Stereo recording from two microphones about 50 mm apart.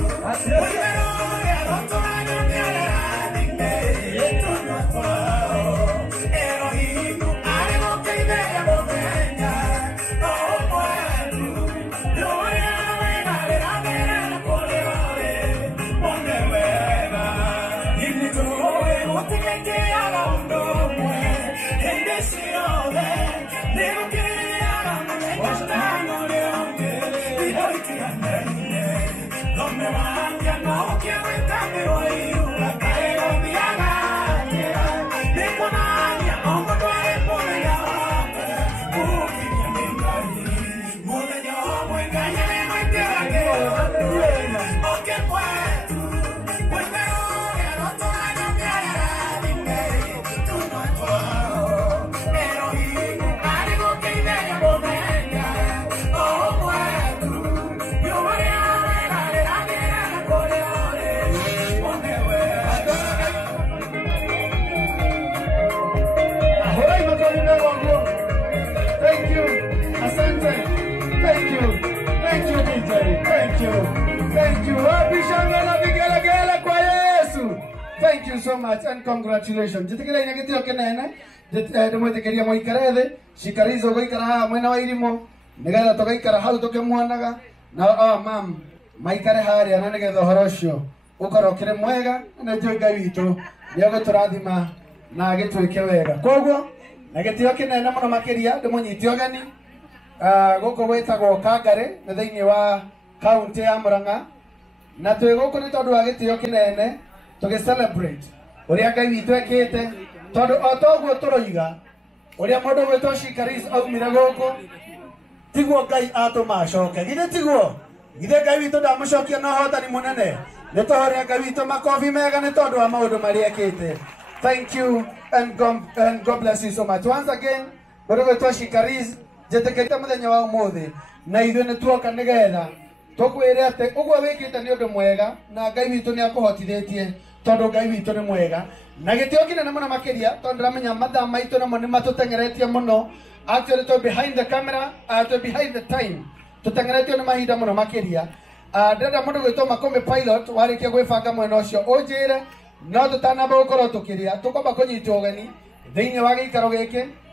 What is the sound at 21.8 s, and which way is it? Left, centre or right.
Music, centre.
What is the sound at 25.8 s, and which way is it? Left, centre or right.
Music, left.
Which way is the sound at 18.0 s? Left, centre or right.
Left.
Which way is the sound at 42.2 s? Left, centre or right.
Centre.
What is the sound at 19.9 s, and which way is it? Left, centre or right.
Music, centre.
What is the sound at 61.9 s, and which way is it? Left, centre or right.
Music, right.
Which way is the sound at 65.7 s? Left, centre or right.
Right.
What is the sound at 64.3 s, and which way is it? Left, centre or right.
Music, right.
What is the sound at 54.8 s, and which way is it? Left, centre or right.
Music, right.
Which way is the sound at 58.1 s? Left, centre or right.
Right.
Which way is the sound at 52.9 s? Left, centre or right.
Right.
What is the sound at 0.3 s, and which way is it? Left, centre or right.
Music, centre.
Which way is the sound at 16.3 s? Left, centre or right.
Left.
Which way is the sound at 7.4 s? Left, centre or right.
Centre.